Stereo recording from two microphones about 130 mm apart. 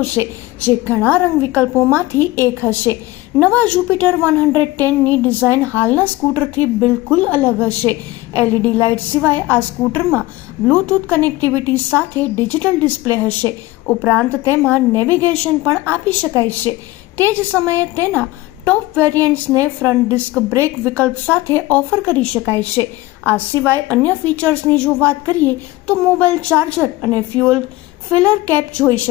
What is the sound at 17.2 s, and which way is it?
A woman's voice, 15° right (ahead or behind).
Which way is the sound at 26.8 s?
10° right (ahead or behind).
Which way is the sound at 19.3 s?
25° right (ahead or behind).